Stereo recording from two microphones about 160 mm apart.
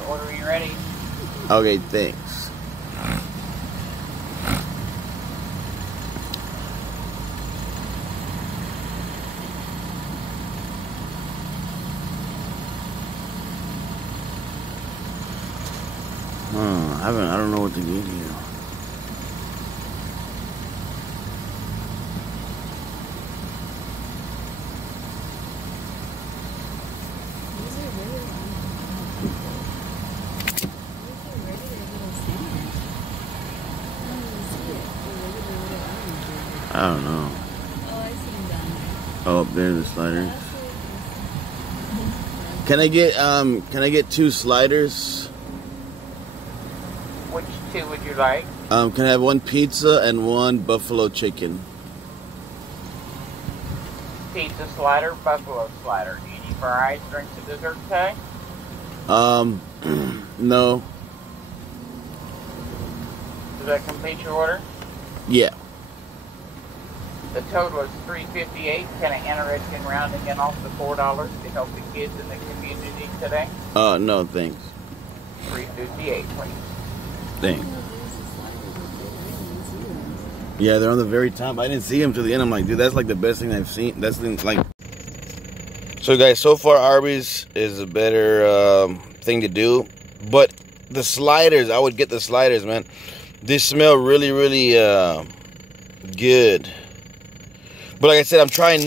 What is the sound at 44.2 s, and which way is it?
Speech, 30° right (ahead or behind).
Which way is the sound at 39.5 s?
10° right (ahead or behind).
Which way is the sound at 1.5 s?
20° right (ahead or behind).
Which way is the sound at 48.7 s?
30° right (ahead or behind).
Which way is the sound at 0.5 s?
15° right (ahead or behind).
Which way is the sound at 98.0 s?
5° right (ahead or behind).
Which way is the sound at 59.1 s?
25° right (ahead or behind).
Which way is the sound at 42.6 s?
20° right (ahead or behind).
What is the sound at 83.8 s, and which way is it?
Speech, 5° right (ahead or behind).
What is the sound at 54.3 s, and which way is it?
Speech, 15° right (ahead or behind).